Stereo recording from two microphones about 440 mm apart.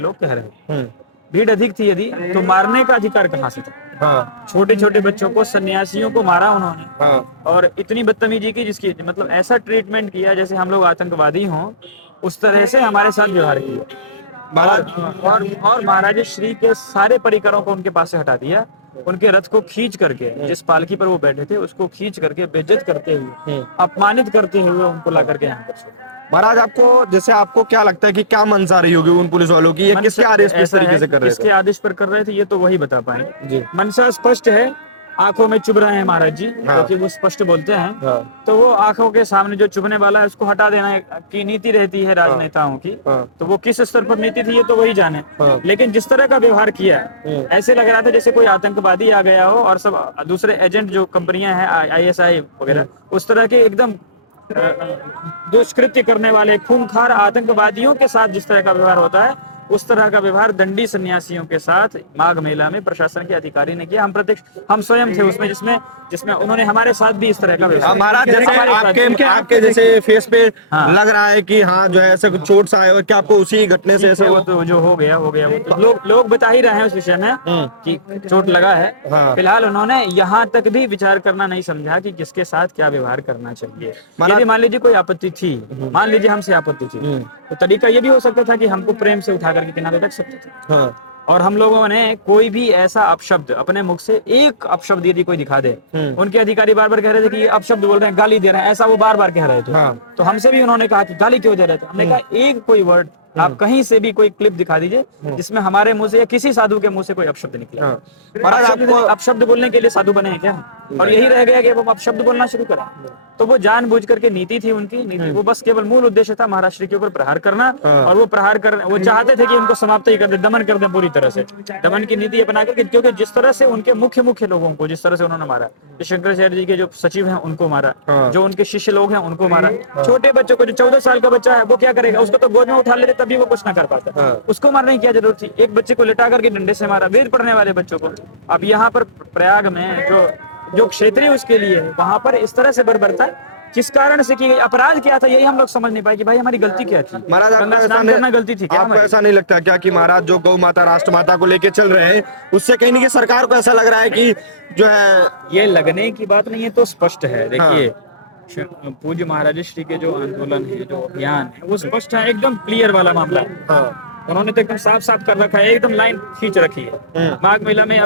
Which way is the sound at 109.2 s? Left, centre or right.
Left.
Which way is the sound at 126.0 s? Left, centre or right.
Left.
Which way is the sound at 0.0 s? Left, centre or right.
Left.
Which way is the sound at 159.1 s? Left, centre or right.
Left.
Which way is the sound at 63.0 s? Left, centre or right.
Left.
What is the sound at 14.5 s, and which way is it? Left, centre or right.
A man's voice, right.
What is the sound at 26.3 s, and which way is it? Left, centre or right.
A man's voice, right.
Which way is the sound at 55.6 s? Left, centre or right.
Left.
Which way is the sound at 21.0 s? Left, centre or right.
Left.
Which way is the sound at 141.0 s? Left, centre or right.
Left.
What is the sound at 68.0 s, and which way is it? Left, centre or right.
A man's voice, right.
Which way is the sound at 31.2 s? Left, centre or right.
Left.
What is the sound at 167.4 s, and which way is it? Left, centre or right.
Speech, left.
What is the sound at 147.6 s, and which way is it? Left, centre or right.
A man's voice, left.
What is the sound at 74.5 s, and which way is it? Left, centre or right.
Speech, left.